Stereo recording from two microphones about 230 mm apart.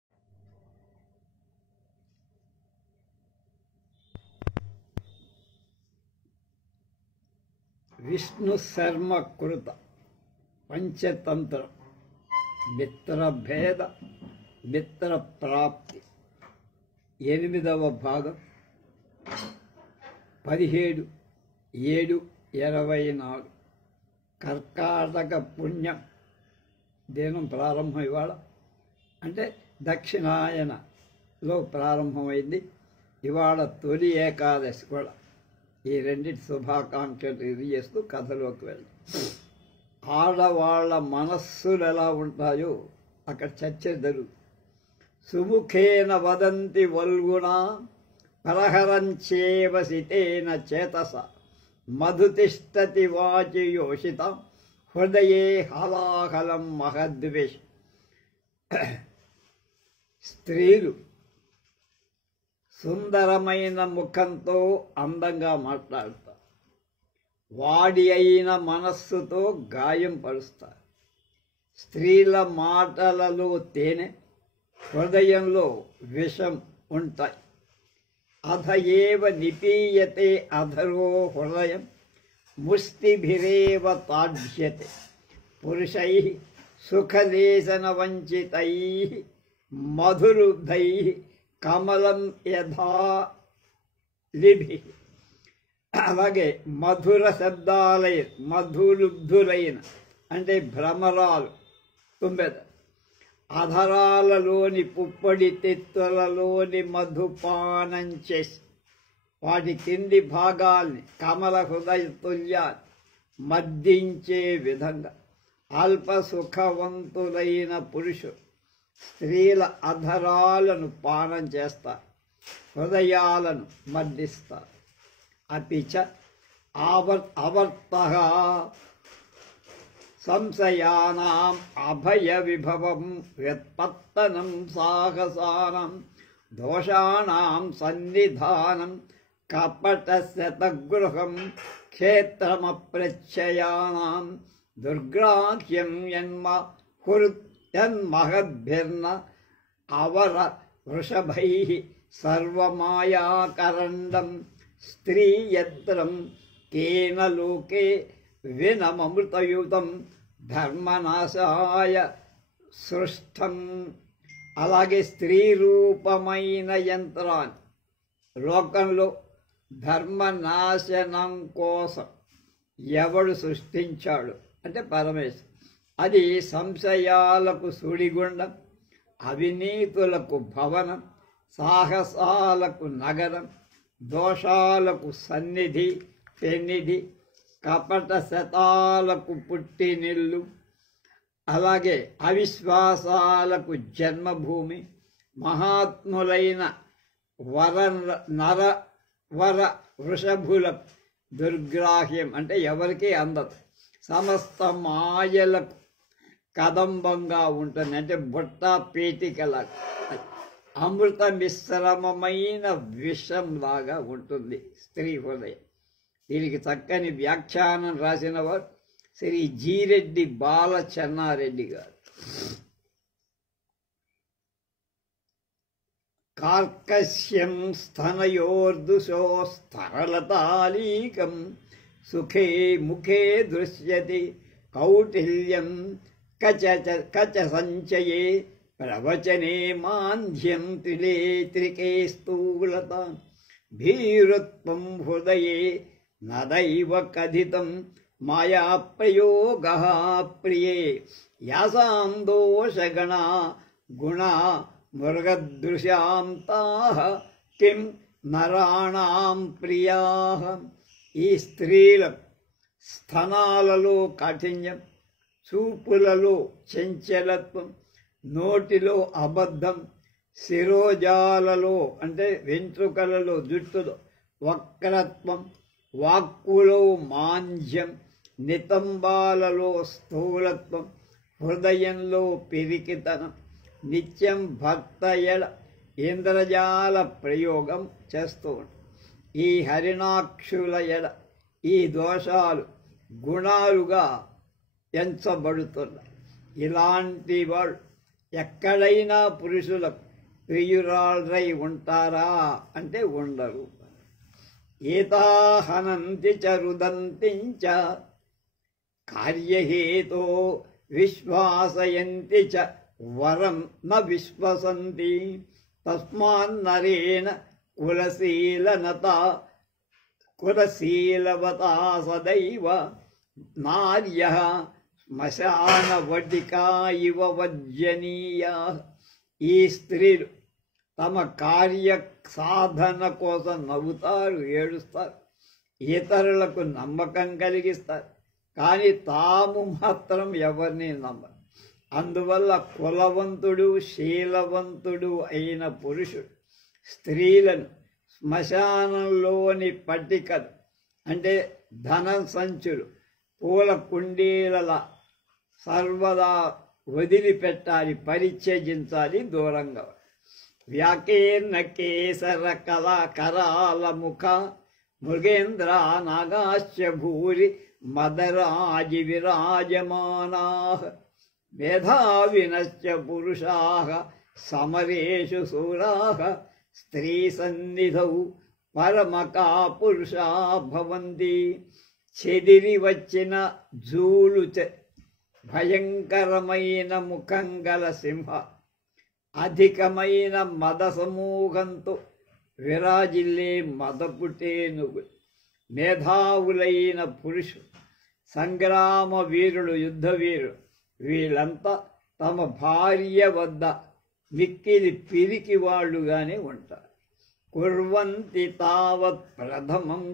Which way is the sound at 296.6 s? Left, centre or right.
Left.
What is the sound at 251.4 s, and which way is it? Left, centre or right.
Speech, left.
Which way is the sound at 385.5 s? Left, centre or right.
Left.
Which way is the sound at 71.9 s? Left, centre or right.
Left.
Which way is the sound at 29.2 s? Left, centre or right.
Left.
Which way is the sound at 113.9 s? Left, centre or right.
Left.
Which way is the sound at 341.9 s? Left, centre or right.
Left.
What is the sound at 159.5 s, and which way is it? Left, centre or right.
A man's voice, left.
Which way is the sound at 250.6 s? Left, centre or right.
Left.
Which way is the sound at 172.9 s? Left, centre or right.
Left.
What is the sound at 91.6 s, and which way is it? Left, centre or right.
A man's voice, left.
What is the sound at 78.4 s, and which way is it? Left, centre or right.
Speech, left.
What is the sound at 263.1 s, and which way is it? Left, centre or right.
Speech, left.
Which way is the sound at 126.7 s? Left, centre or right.
Left.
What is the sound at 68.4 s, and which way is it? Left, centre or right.
Speech, left.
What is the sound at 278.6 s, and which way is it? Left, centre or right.
Mantra, left.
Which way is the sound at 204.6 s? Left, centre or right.
Left.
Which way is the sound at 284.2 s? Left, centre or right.
Left.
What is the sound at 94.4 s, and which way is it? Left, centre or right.
A man's voice, left.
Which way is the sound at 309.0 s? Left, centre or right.
Left.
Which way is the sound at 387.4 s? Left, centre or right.
Left.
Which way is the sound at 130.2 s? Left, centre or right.
Left.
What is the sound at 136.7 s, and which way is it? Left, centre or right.
Speech, left.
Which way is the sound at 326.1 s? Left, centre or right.
Left.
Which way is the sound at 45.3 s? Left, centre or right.
Left.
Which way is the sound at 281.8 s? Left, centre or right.
Left.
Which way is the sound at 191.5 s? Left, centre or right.
Left.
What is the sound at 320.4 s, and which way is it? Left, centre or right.
Speech, left.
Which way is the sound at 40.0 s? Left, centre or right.
Left.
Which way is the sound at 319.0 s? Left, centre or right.
Left.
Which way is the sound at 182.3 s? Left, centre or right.
Left.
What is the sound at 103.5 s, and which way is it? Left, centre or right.
A man's voice, left.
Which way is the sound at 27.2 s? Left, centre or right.
Left.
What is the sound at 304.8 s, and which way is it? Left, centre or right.
Speech, left.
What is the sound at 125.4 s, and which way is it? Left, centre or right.
Speech, left.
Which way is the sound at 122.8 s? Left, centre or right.
Left.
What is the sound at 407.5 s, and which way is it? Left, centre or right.
A man's voice, left.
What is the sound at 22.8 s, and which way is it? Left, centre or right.
A man's voice, left.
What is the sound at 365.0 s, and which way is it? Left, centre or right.
Mantra, left.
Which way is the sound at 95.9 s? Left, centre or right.
Left.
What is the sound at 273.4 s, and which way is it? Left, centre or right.
Mantra, left.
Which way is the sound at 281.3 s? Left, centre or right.
Left.